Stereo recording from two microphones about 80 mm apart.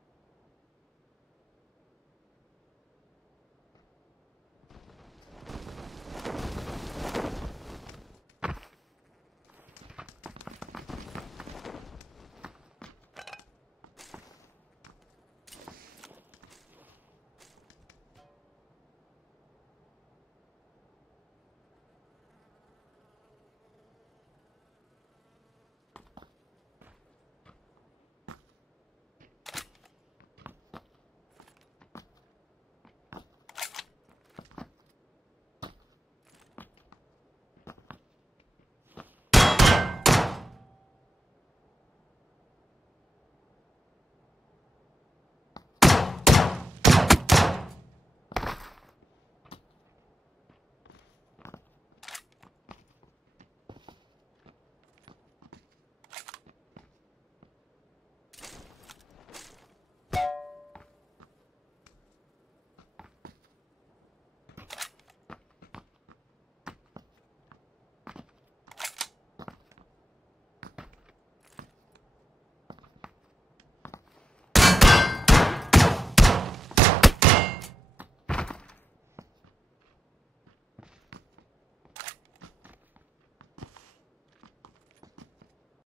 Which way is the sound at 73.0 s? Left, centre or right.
Centre.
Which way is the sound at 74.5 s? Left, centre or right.
Centre.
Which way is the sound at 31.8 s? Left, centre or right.
Centre.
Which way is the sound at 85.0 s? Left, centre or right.
Right.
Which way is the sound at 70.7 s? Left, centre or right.
Centre.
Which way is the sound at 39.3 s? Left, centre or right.
Centre.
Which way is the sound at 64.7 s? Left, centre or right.
Centre.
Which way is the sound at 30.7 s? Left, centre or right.
Centre.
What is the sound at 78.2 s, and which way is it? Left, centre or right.
Thunk, centre.